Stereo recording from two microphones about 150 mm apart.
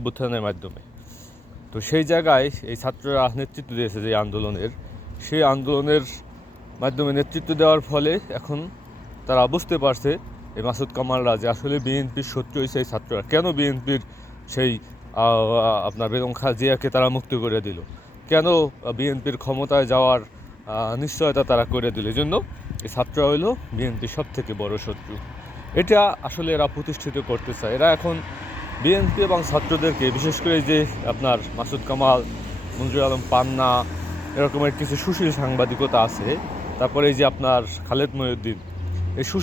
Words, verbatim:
অভ্যুত্থানের মাধ্যমে। তো সেই জায়গায় এই ছাত্ররা নেতৃত্ব দিয়েছে যে আন্দোলনের, সেই আন্দোলনের মাধ্যমে নেতৃত্ব দেওয়ার ফলে এখন তারা বুঝতে পারছে এই মাসুদ কামালরা যে আসলে বিএনপির শত্রু হয়েছে এই ছাত্ররা। কেন বিএনপির সেই আপনার বেগম খালেদা জিয়াকে তারা মুক্তি করে দিল, কেন বিএনপির ক্ষমতায় যাওয়ার নিশ্চয়তা তারা করে দিল, এই জন্য এই ছাত্ররা হইল বিএনপির সব থেকে বড় শত্রু। এটা আসলে এরা প্রতিষ্ঠিত করতে চায়। এরা এখন বিএনপি এবং ছাত্রদেরকে, বিশেষ করে যে আপনার মাসুদ কামাল, মঞ্জুর আলম পান্না, এরকমের কিছু সুশীল সাংবাদিকতা আছে, তারপরে এই যে আপনার খালেদ মহিউদ্দিন, এই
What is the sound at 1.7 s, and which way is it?
Speech, 15° left (ahead or behind).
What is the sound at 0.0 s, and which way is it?
Speech, 10° left (ahead or behind).